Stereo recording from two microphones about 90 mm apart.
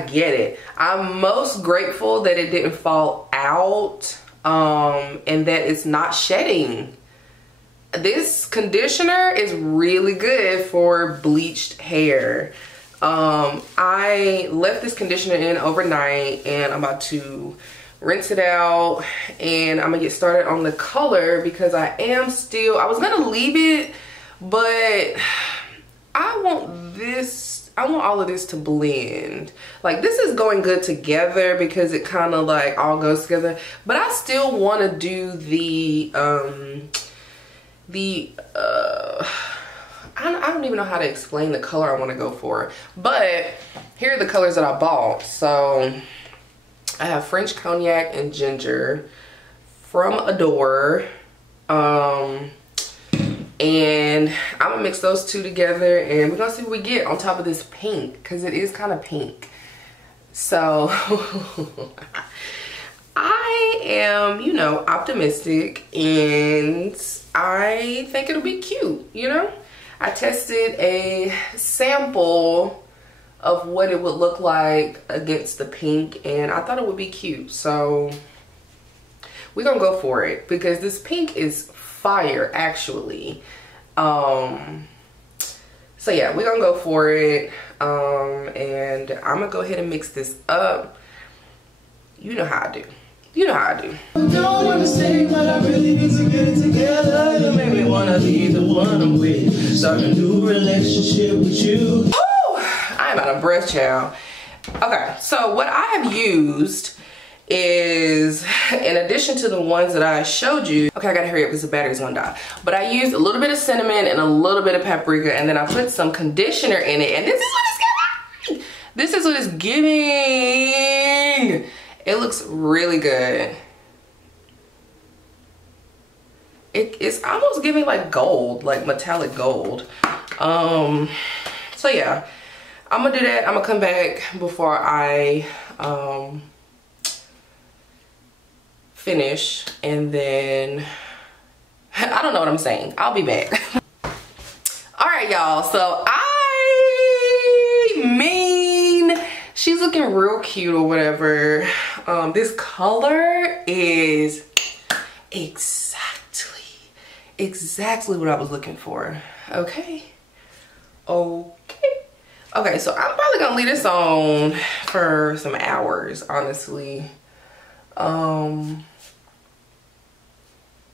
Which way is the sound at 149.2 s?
15° left (ahead or behind).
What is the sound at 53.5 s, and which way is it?
Speech, centre (ahead or behind).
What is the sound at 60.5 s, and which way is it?
Speech, 25° left (ahead or behind).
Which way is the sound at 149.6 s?
10° left (ahead or behind).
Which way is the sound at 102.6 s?
15° left (ahead or behind).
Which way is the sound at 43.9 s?
15° right (ahead or behind).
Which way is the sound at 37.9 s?
5° left (ahead or behind).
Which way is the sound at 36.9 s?
10° left (ahead or behind).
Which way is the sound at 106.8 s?
5° left (ahead or behind).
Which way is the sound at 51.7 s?
5° left (ahead or behind).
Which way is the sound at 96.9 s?
15° left (ahead or behind).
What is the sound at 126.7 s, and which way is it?
Speech, centre (ahead or behind).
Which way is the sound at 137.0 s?
10° left (ahead or behind).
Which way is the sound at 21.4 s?
10° left (ahead or behind).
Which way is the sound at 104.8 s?
10° left (ahead or behind).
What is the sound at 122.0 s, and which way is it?
Speech, centre (ahead or behind).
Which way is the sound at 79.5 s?
15° left (ahead or behind).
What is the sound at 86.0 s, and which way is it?
Speech, 10° left (ahead or behind).